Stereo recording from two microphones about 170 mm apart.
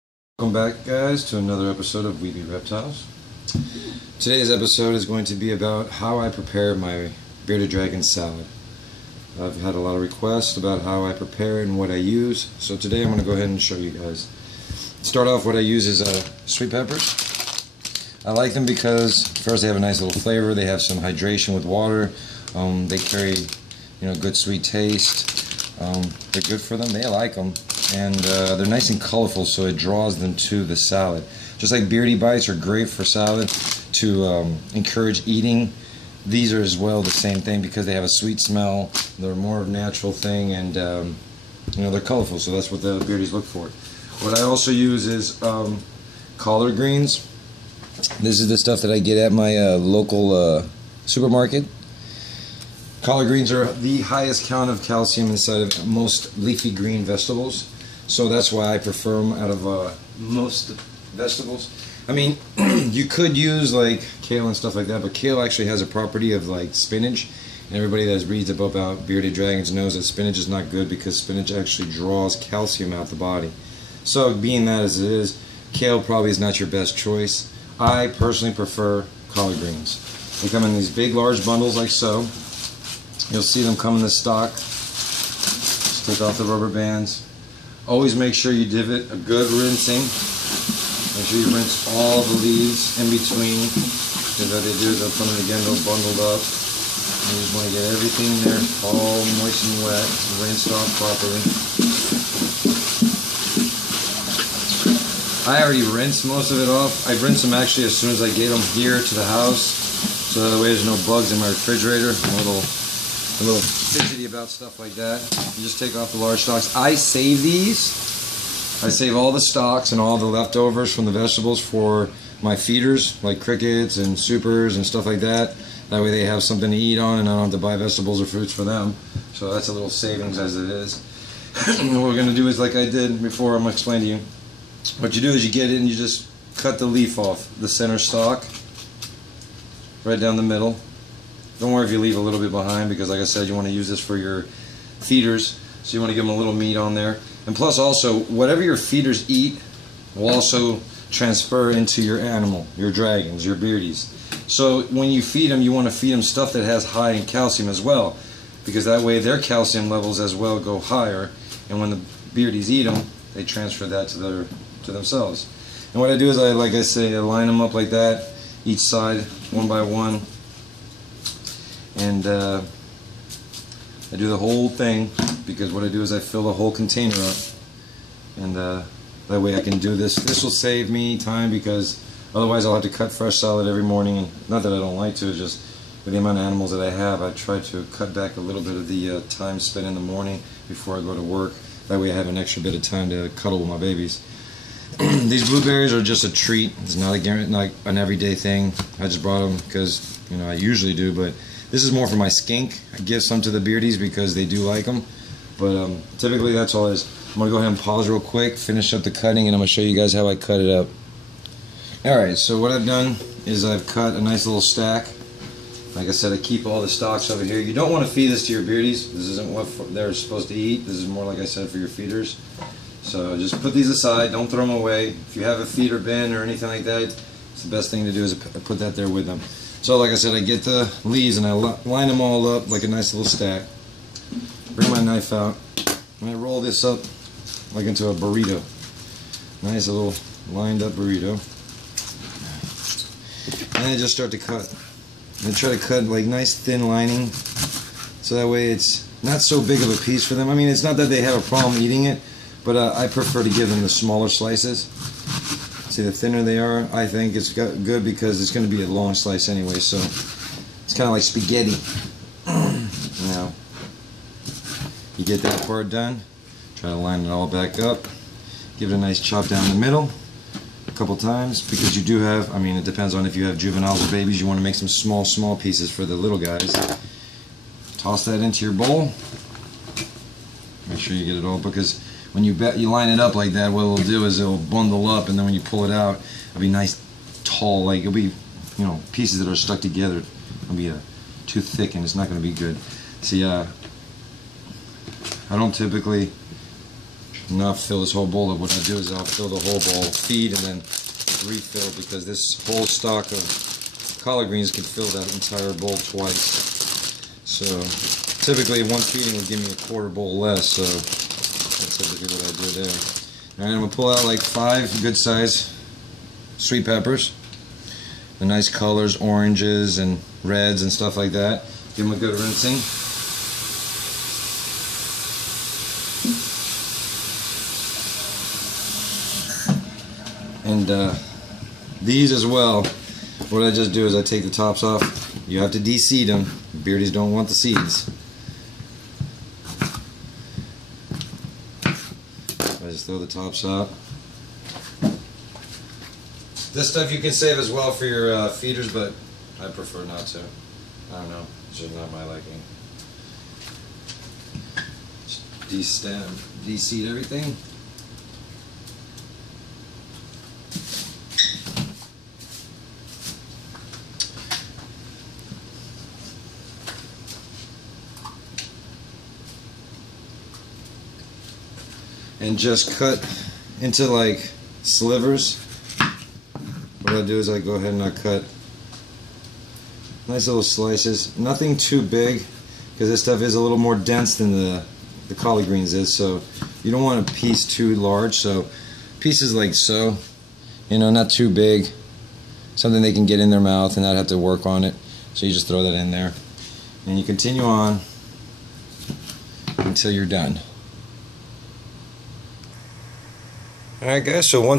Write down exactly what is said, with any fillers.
Welcome back, guys, to another episode of Weeby Reptiles. Today's episode is going to be about how I prepare my bearded dragon salad. I've had a lot of requests about how I prepare and what I use, so today I'm going to go ahead and show you guys. Start off, what I use is uh, sweet peppers. I like them because first they have a nice little flavor, they have some hydration with water, um, they carry you know good sweet taste, um, they're good for them, they like them. And uh, they're nice and colorful, so it draws them to the salad. Just like Beardy Bites are great for salad to um, encourage eating, these are as well the same thing because they have a sweet smell. They're more of a natural thing, and um, you know they're colorful, so that's what the Beardies look for. What I also use is um, collard greens. This is the stuff that I get at my uh, local uh, supermarket. Collard greens are the highest count of calcium inside of most leafy green vegetables. So that's why I prefer them out of uh, most vegetables. I mean, you could use like kale and stuff like that, but kale actually has a property of like spinach. And everybody that reads about bearded dragons knows that spinach is not good because spinach actually draws calcium out the body. So being that as it is, kale probably is not your best choice. I personally prefer collard greens. They come in these big, large bundles like so. You'll see them come in the stock. Just take off the rubber bands. Always make sure you give it a good rinsing. Make sure you rinse all the leaves in between. Because what they do is they'll put them again, they'll bundled up. And you just want to get everything in there all moist and wet, rinsed off properly. I already rinsed most of it off. I rinse them actually as soon as I get them here to the house. So that way there's no bugs in my refrigerator. A little A little fidgety about stuff like that. You just take off the large stalks. I save these. I save all the stalks and all the leftovers from the vegetables for my feeders, like crickets and supers and stuff like that. That way they have something to eat on and I don't have to buy vegetables or fruits for them. So that's a little savings as it is. What we're going to do is like I did before, I'm going to explain to you. What you do is you get it and you just cut the leaf off the center stalk, right down the middle. Don't worry if you leave a little bit behind because like I said, you want to use this for your feeders, so you want to give them a little meat on there. And plus also, whatever your feeders eat will also transfer into your animal, your dragons, your beardies. So when you feed them, you want to feed them stuff that has high in calcium as well, because that way their calcium levels as well go higher, and when the beardies eat them, they transfer that to their to themselves. And what I do is I, like I say, I line them up like that, each side, one by one. And uh, I do the whole thing because what I do is I fill the whole container up, and uh, that way I can do this. This will save me time because otherwise I'll have to cut fresh salad every morning. And not that I don't like to, it's just with the amount of animals that I have, I try to cut back a little bit of the uh, time spent in the morning before I go to work. That way I have an extra bit of time to cuddle with my babies. These blueberries are just a treat. It's not a not an everyday thing. I just brought them because you know I usually do, but this is more for my skink. I give some to the beardies because they do like them. But um, typically that's all it is. I'm going to go ahead and pause real quick, finish up the cutting, and I'm going to show you guys how I cut it up. Alright, so what I've done is I've cut a nice little stack. Like I said, I keep all the stalks over here. You don't want to feed this to your beardies. This isn't what they're supposed to eat. This is more, like I said, for your feeders. So just put these aside. Don't throw them away. If you have a feeder bin or anything like that, it's the best thing to do is put that there with them. So like I said, I get the leaves and I line them all up like a nice little stack. Bring my knife out and I roll this up like into a burrito. Nice little lined up burrito. And I just start to cut. I try to cut like nice thin lining so that way it's not so big of a piece for them. I mean, it's not that they have a problem eating it, but uh, I prefer to give them the smaller slices. See, the thinner they are, I think it's good because it's going to be a long slice anyway, so it's kind of like spaghetti. Now, you get that part done, try to line it all back up, give it a nice chop down the middle a couple times, because you do have, I mean, it depends on if you have juveniles or babies, you want to make some small, small pieces for the little guys. Toss that into your bowl. Make sure you get it all, because when you bet, you line it up like that, what it'll do is it'll bundle up, and then when you pull it out, it'll be nice, tall, like it'll be, you know, pieces that are stuck together. It'll be uh, too thick, and it's not going to be good. See, uh, I don't typically not fill this whole bowl up. What I do is I'll fill the whole bowl, feed, and then refill, because this whole stock of collard greens can fill that entire bowl twice. So typically one feeding would give me a quarter bowl less, so that's typically what I do there. Alright, I'm going to pull out like five good size sweet peppers. The nice colors, oranges and reds and stuff like that. Give them a good rinsing. And uh, these as well, what I just do is I take the tops off. You have to de-seed them. Beardies don't want the seeds. I just throw the tops out. This stuff you can save as well for your uh, feeders, but I prefer not to. I don't know, it's just not my liking. Just de-stem, de-seed everything. And just cut into like slivers. What I do is I go ahead and I cut nice little slices. Nothing too big, because this stuff is a little more dense than the, the collard greens is, so you don't want a piece too large. So pieces like so, you know, not too big, something they can get in their mouth and not have to work on it. So you just throw that in there. And you continue on until you're done. Alright guys, so once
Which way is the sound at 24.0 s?
25° right (ahead or behind).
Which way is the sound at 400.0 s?
20° right (ahead or behind).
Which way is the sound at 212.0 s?
25° right (ahead or behind).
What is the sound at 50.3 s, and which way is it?
Speech, 30° right (ahead or behind).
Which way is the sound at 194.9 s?
15° right (ahead or behind).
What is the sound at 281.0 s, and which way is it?
Speech, 10° right (ahead or behind).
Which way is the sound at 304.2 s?
25° right (ahead or behind).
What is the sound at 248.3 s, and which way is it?
Speech, 20° right (ahead or behind).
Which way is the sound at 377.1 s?
25° right (ahead or behind).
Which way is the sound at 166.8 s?
15° right (ahead or behind).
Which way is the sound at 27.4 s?
35° right (ahead or behind).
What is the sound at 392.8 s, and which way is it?
Speech, 25° right (ahead or behind).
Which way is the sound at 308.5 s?
25° right (ahead or behind).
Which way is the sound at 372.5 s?
20° right (ahead or behind).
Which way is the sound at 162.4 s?
15° right (ahead or behind).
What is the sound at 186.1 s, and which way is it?
Speech, 25° right (ahead or behind).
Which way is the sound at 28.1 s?
5° right (ahead or behind).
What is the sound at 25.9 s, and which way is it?
Speech, 10° right (ahead or behind).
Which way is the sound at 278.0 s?
10° right (ahead or behind).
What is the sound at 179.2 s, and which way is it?
Speech, 15° right (ahead or behind).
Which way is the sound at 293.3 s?
5° right (ahead or behind).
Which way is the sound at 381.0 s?
25° right (ahead or behind).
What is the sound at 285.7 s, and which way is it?
Speech, 10° right (ahead or behind).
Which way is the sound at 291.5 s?
5° right (ahead or behind).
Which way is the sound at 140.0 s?
20° right (ahead or behind).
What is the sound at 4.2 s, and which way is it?
Speech, 25° right (ahead or behind).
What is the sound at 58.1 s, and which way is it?
Speech, 20° right (ahead or behind).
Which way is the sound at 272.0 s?
5° right (ahead or behind).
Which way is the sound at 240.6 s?
15° right (ahead or behind).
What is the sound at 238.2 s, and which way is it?
Speech, 15° right (ahead or behind).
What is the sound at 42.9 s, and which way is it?
Speech, 15° right (ahead or behind).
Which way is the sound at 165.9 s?
20° right (ahead or behind).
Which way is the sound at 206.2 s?
20° right (ahead or behind).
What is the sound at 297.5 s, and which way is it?
Speech, 15° right (ahead or behind).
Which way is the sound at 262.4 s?
20° right (ahead or behind).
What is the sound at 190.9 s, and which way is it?
Speech, 15° right (ahead or behind).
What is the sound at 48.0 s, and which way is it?
Speech, 30° right (ahead or behind).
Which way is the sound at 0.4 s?
25° right (ahead or behind).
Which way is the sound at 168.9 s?
10° right (ahead or behind).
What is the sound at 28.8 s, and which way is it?
Speech, 25° right (ahead or behind).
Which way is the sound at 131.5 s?
15° right (ahead or behind).